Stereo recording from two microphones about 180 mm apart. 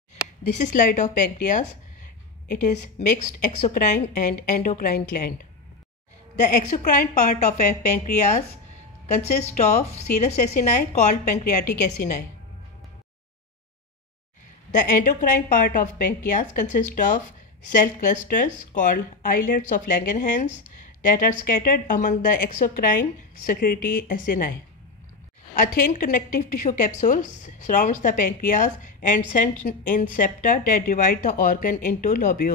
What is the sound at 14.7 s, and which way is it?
A woman's voice, 50° left (ahead or behind).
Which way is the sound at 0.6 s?
50° left (ahead or behind).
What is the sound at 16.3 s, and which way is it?
A woman's voice, 45° left (ahead or behind).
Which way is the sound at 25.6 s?
50° left (ahead or behind).